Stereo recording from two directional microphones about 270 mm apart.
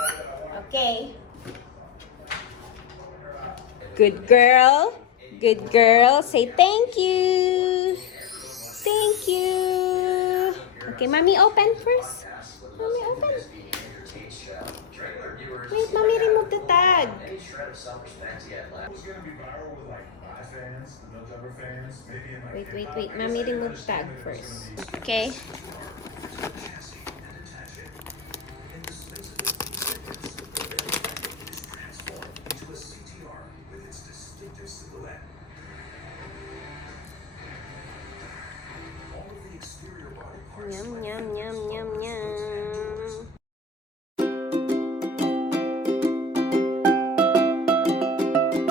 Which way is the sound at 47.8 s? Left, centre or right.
Right.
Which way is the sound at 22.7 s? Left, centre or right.
Left.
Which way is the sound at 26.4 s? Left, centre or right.
Centre.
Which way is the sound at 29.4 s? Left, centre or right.
Centre.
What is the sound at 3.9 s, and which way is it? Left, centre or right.
A woman's voice, left.